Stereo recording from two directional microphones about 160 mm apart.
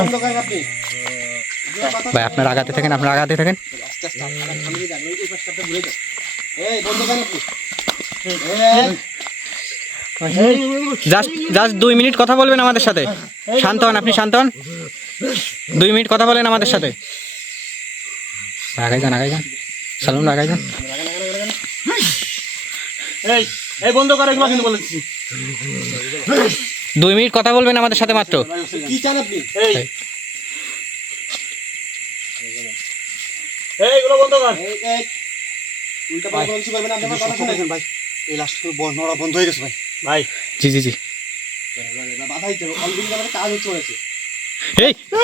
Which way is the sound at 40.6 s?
20° left (ahead or behind).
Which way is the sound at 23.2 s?
15° right (ahead or behind).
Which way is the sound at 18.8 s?
10° left (ahead or behind).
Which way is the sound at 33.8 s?
15° right (ahead or behind).